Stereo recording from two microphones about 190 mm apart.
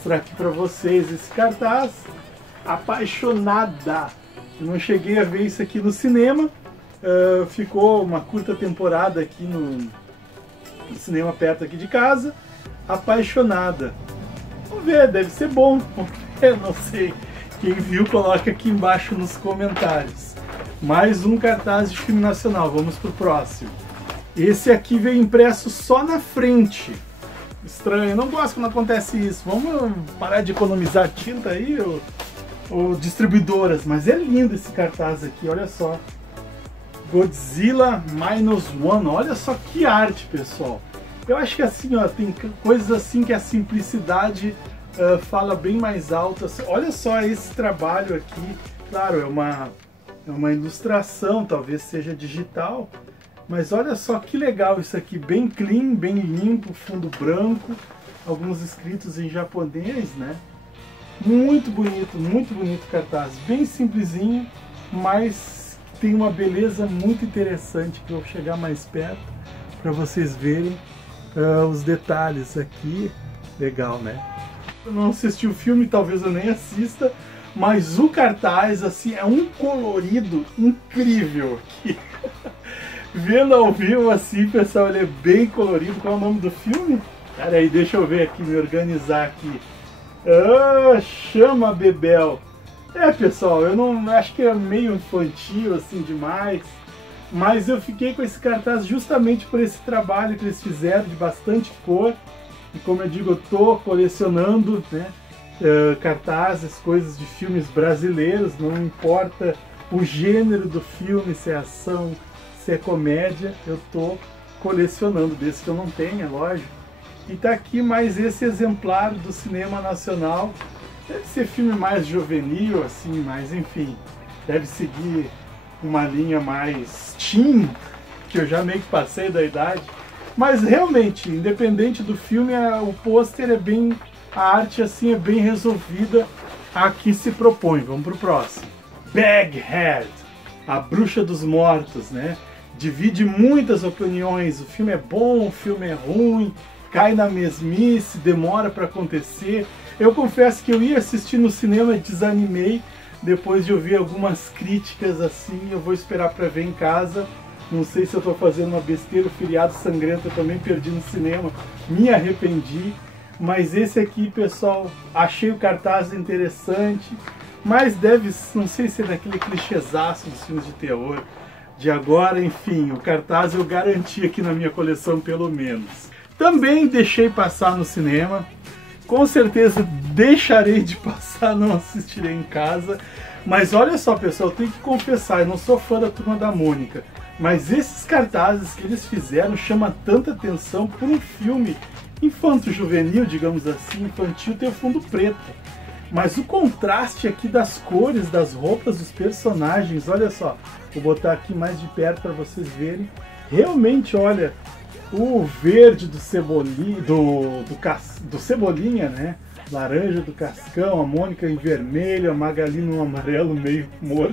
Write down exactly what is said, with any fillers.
Vou mostrar aqui para vocês esse cartaz. Apaixonada! Eu não cheguei a ver isso aqui no cinema. Uh, ficou uma curta temporada aqui no, no cinema perto aqui de casa. Apaixonada. Vamos ver, deve ser bom. Eu não sei. Quem viu, coloca aqui embaixo nos comentários. Mais um cartaz de filme nacional. Vamos pro próximo. Esse aqui veio impresso só na frente. Estranho, não gosto quando acontece isso. Vamos parar de economizar tinta aí, ou, ou distribuidoras. Mas é lindo esse cartaz aqui, olha só. Godzilla Minus One. Olha só que arte, pessoal. Eu acho que assim, ó, tem coisas assim que a simplicidade uh, fala bem mais alto. Olha só esse trabalho aqui. Claro, é uma, é uma ilustração, talvez seja digital. Mas olha só que legal isso aqui, bem clean, bem limpo, fundo branco, alguns escritos em japonês, né? Muito bonito, muito bonito o cartaz, bem simplesinho, mas tem uma beleza muito interessante que eu vou chegar mais perto para vocês verem uh, os detalhes aqui. Legal, né? Eu não assisti o filme, talvez eu nem assista, mas o cartaz, assim, é um colorido incrível aqui. Vendo ao vivo assim, pessoal, ele é bem colorido. Qual é o nome do filme? Cara, aí deixa eu ver aqui, me organizar aqui. Ah, Chama Bebel. É, pessoal, eu não acho que é meio infantil assim demais, mas eu fiquei com esse cartaz justamente por esse trabalho que eles fizeram de bastante cor. E como eu digo, eu tô colecionando, né, uh, cartazes, coisas de filmes brasileiros, não importa o gênero do filme, se é ação, se é comédia, eu tô colecionando, desde que eu não tenha, lógico. E tá aqui mais esse exemplar do cinema nacional. Deve ser filme mais juvenil, assim, mas enfim, deve seguir uma linha mais teen, que eu já meio que passei da idade. Mas realmente, independente do filme, o pôster é bem, a arte assim é bem resolvida a que se propõe. Vamos pro próximo. Baghead, a bruxa dos mortos, né? Divide muitas opiniões, o filme é bom, o filme é ruim, cai na mesmice, demora para acontecer. Eu confesso que eu ia assistir no cinema e desanimei depois de ouvir algumas críticas assim. Eu vou esperar para ver em casa. Não sei se eu estou fazendo uma besteira, o Feriado Sangrento eu também perdi no cinema, me arrependi. Mas esse aqui, pessoal, achei o cartaz interessante, mas deve, não sei se é daquele clichêzaço dos filmes de terror de agora, enfim, o cartaz eu garanti aqui na minha coleção pelo menos. Também deixei passar no cinema, com certeza deixarei de passar, não assistirei em casa, mas olha só, pessoal, eu tenho que confessar, eu não sou fã da Turma da Mônica, mas esses cartazes que eles fizeram chamam tanta atenção por um filme infanto-juvenil, digamos assim, infantil, tem o fundo preto. Mas o contraste aqui das cores, das roupas dos personagens, olha só, vou botar aqui mais de perto para vocês verem. Realmente, olha, o verde do Cebolinha, do, do, do Cebolinha, né? Laranja do Cascão, a Mônica em vermelho, a Magali no amarelo meio morto.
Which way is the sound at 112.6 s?
15° right (ahead or behind).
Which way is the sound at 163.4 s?
5° right (ahead or behind).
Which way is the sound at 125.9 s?
Centre (ahead or behind).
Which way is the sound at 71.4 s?
15° right (ahead or behind).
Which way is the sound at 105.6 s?
15° right (ahead or behind).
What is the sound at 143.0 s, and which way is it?
Speech, 5° right (ahead or behind).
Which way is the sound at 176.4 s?
5° right (ahead or behind).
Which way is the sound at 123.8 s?
5° right (ahead or behind).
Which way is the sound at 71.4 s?
15° right (ahead or behind).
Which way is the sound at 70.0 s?
15° right (ahead or behind).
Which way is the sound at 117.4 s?
Centre (ahead or behind).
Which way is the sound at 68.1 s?
Centre (ahead or behind).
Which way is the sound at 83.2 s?
5° right (ahead or behind).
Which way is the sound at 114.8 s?
5° right (ahead or behind).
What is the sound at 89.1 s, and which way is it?
Speech, centre (ahead or behind).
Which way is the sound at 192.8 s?
5° right (ahead or behind).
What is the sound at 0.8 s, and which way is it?
Speech, 5° right (ahead or behind).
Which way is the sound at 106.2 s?
Centre (ahead or behind).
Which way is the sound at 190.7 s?
5° right (ahead or behind).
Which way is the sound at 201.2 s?
20° right (ahead or behind).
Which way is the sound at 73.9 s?
Centre (ahead or behind).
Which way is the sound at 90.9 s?
Centre (ahead or behind).